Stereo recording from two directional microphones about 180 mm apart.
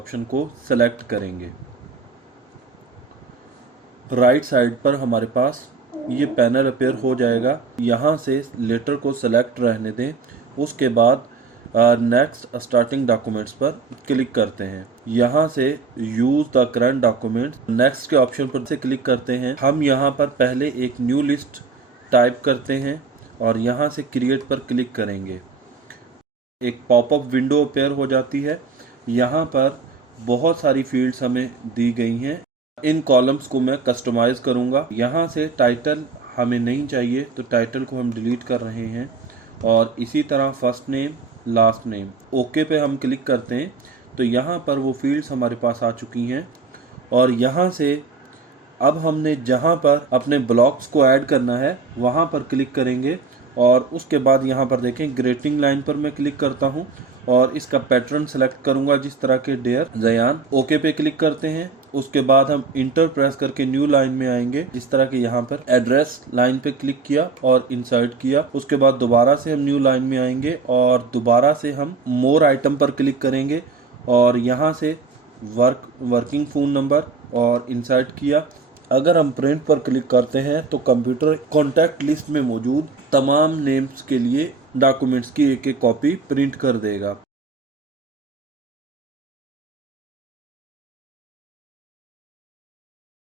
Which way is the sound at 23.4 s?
50° right (ahead or behind).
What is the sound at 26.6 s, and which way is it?
Speech, 55° right (ahead or behind).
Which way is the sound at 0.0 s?
50° right (ahead or behind).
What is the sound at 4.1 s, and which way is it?
Speech, 50° right (ahead or behind).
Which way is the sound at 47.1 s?
50° right (ahead or behind).